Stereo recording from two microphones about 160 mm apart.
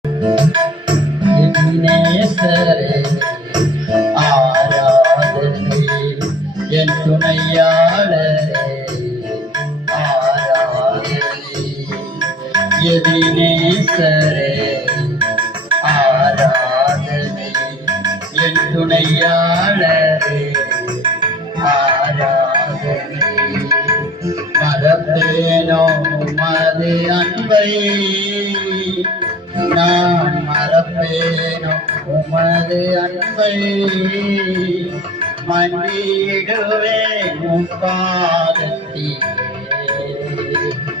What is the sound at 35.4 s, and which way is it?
Music, 30° right (ahead or behind).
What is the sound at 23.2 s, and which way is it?
Music, 20° right (ahead or behind).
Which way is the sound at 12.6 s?
25° right (ahead or behind).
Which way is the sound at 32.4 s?
35° right (ahead or behind).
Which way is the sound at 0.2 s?
30° right (ahead or behind).